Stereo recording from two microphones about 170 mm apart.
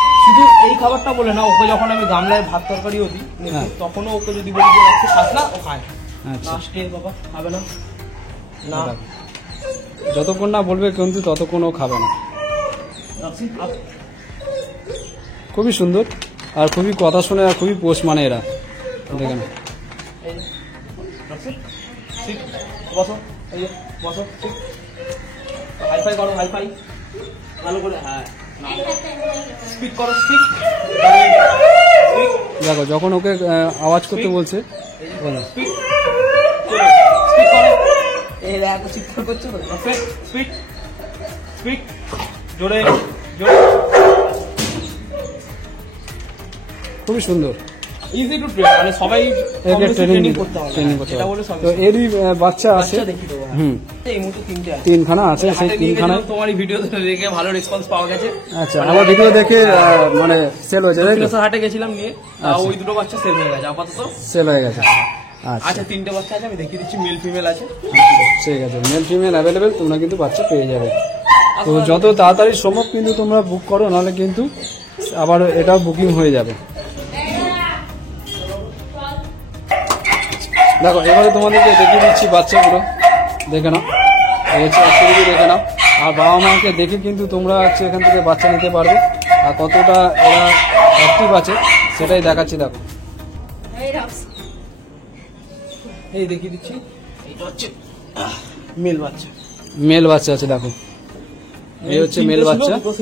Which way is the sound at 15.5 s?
10° left (ahead or behind).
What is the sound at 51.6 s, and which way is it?
Speech, 15° right (ahead or behind).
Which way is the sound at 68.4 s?
Centre (ahead or behind).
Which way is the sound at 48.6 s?
10° left (ahead or behind).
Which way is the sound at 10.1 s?
Centre (ahead or behind).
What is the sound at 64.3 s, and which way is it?
A man's voice, 15° right (ahead or behind).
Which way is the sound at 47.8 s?
25° left (ahead or behind).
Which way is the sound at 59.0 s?
15° right (ahead or behind).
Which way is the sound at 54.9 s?
15° right (ahead or behind).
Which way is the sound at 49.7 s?
10° right (ahead or behind).